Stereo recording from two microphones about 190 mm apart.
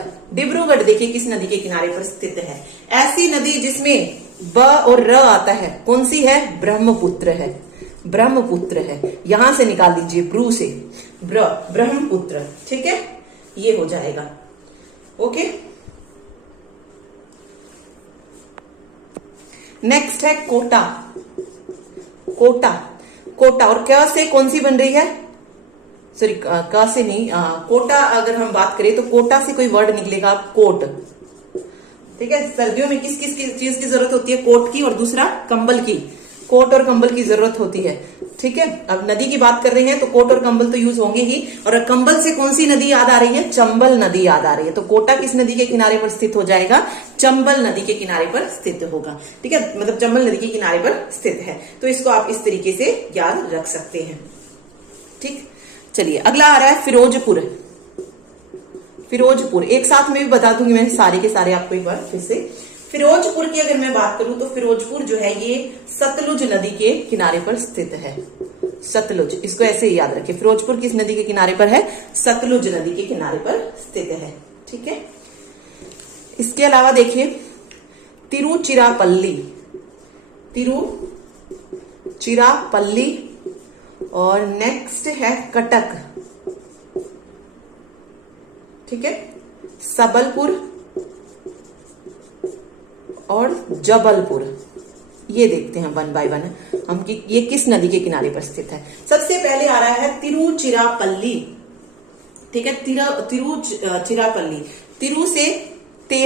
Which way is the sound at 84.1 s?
60° right (ahead or behind).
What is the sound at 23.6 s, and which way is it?
A woman's voice, 60° right (ahead or behind).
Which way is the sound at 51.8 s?
50° right (ahead or behind).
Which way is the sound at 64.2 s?
60° right (ahead or behind).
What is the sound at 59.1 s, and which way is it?
A woman's voice, 60° right (ahead or behind).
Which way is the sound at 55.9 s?
50° right (ahead or behind).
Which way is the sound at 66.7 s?
60° right (ahead or behind).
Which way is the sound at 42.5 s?
50° right (ahead or behind).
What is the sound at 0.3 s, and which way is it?
A woman's voice, 65° right (ahead or behind).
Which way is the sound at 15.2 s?
60° right (ahead or behind).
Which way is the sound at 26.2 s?
60° right (ahead or behind).